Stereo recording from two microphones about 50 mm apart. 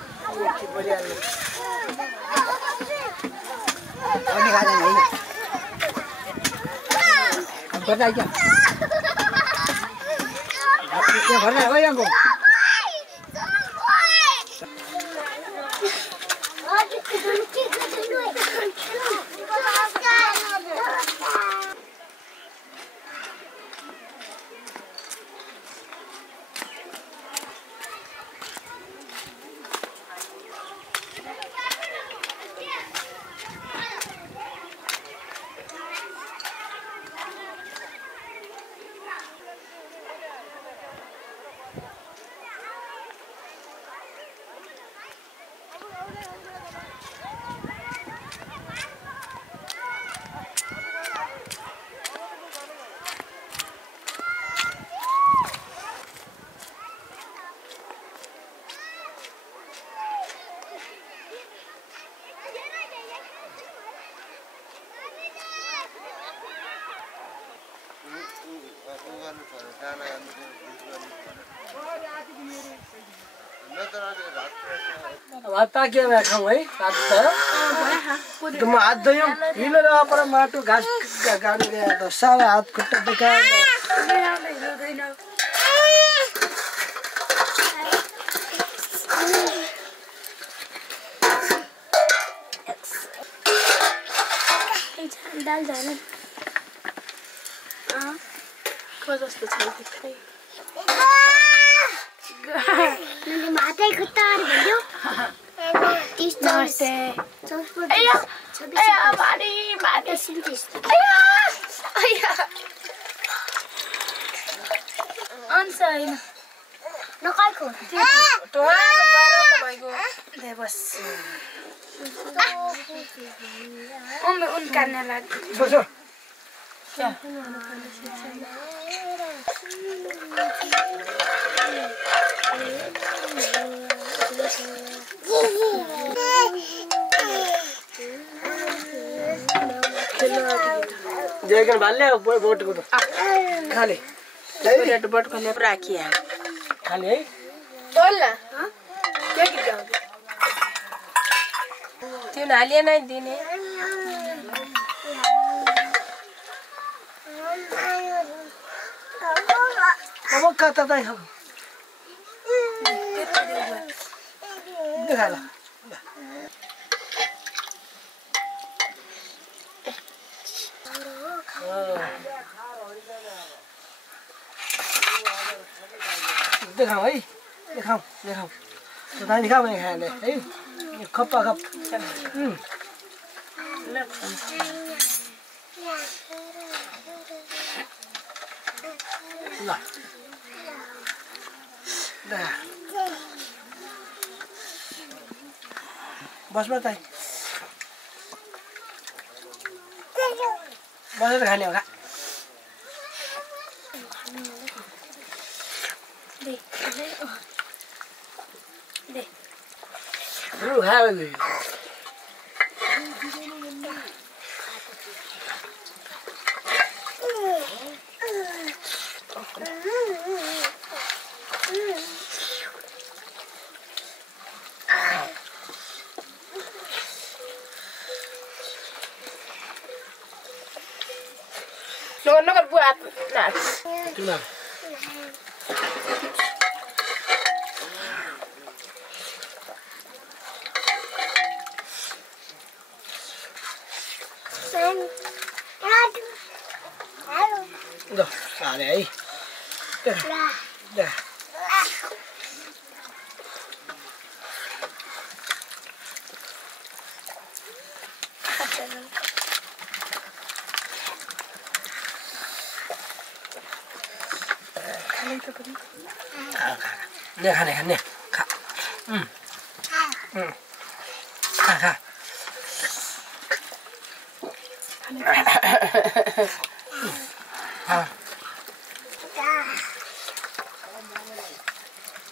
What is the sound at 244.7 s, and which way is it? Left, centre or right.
Bathtub, centre.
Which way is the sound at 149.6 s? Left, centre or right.
Right.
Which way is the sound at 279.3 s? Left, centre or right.
Left.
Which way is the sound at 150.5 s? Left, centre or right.
Centre.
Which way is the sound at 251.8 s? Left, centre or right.
Centre.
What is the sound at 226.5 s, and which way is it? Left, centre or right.
Splash, centre.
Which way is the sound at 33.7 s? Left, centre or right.
Centre.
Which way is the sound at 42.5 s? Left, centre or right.
Centre.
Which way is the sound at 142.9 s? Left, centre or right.
Centre.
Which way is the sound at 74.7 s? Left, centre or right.
Right.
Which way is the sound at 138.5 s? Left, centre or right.
Centre.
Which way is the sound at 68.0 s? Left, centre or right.
Centre.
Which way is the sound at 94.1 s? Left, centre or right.
Centre.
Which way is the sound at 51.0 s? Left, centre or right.
Centre.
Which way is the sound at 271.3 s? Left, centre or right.
Centre.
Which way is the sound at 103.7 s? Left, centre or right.
Left.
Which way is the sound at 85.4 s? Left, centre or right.
Centre.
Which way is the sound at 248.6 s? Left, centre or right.
Left.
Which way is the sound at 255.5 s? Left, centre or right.
Centre.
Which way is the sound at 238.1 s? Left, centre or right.
Centre.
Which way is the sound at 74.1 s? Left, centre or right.
Centre.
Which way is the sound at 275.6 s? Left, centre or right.
Right.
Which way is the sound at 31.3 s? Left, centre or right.
Centre.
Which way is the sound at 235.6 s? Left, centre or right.
Centre.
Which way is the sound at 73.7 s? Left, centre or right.
Centre.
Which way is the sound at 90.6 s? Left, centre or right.
Centre.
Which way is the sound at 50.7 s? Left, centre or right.
Centre.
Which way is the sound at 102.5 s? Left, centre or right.
Centre.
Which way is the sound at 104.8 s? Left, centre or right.
Centre.